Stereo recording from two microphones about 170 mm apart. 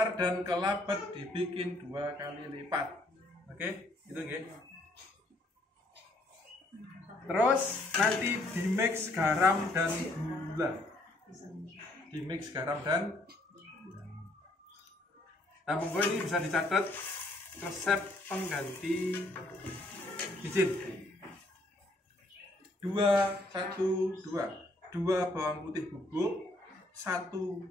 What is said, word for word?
dan kelabet dibikin dua kali lipat. Oke, itu nggih. Terus nanti di mix garam dan gula. Di mix garam dan nah, monggo ini bisa dicatat resep pengganti micin. Dua, satu, dua. Dua bawang putih bubuk, satu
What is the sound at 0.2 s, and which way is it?
A man's voice, 25° right (ahead or behind).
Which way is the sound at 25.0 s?
20° right (ahead or behind).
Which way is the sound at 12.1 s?
20° right (ahead or behind).